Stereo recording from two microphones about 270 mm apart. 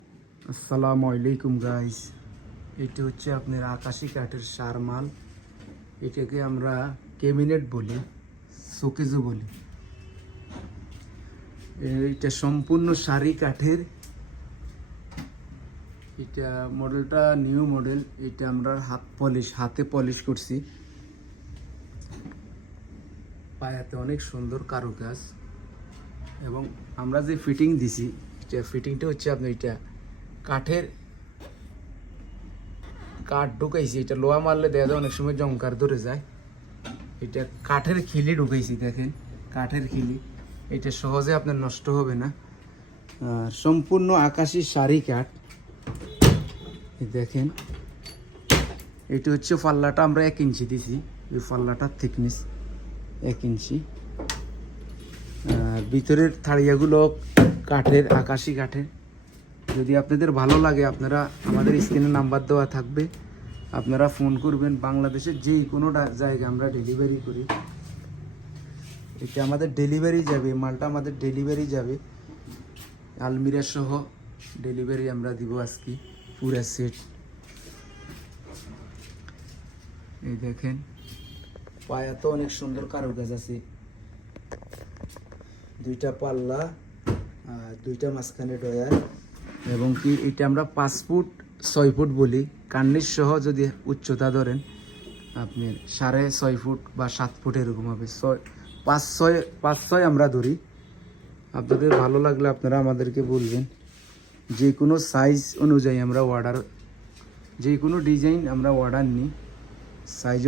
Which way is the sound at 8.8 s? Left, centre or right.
Right.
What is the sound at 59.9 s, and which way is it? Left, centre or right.
A man's voice, centre.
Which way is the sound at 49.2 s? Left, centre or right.
Centre.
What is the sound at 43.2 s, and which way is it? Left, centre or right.
Speech, left.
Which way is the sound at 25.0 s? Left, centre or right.
Centre.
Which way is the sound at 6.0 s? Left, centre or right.
Centre.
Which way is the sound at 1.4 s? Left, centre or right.
Right.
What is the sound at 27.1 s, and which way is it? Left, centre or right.
Speech, centre.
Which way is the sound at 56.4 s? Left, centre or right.
Centre.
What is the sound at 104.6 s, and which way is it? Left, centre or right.
A man's voice, centre.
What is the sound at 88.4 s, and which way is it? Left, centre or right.
Speech, centre.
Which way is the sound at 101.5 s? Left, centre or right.
Centre.